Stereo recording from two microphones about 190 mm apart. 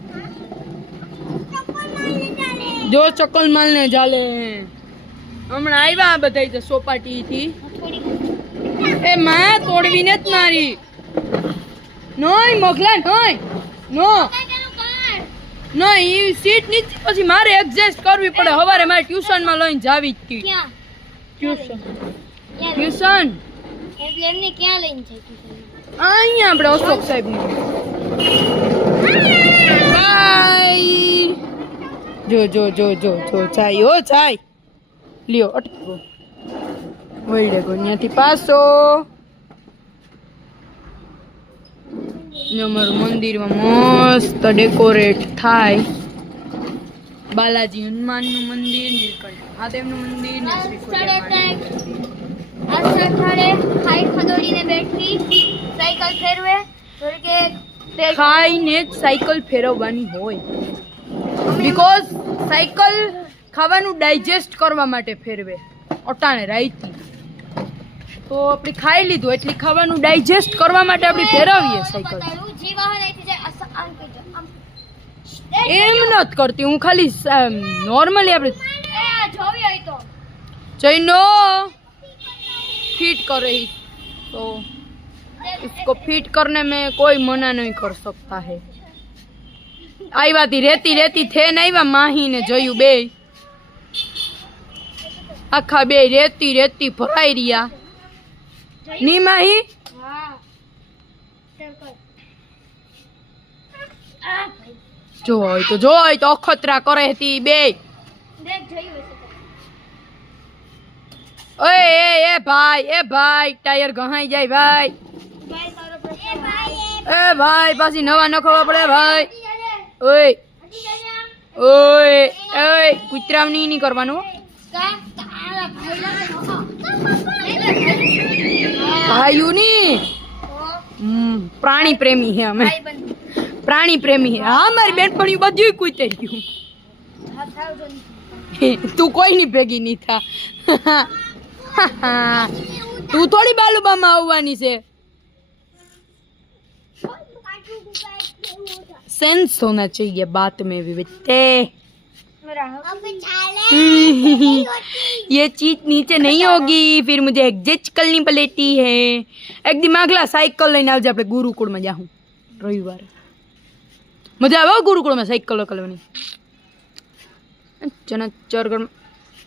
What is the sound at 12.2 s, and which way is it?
Speech, 10° right (ahead or behind).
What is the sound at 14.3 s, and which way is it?
Child singing, 55° right (ahead or behind).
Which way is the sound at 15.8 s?
Centre (ahead or behind).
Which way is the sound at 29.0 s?
25° right (ahead or behind).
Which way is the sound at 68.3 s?
25° right (ahead or behind).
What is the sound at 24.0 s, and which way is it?
A child's voice, 25° right (ahead or behind).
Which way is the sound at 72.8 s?
30° left (ahead or behind).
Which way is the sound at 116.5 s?
30° left (ahead or behind).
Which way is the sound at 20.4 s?
25° right (ahead or behind).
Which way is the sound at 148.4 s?
25° left (ahead or behind).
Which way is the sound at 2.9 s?
35° left (ahead or behind).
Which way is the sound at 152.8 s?
25° left (ahead or behind).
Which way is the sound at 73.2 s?
15° left (ahead or behind).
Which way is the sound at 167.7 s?
5° right (ahead or behind).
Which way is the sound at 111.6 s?
Centre (ahead or behind).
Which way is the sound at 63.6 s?
10° right (ahead or behind).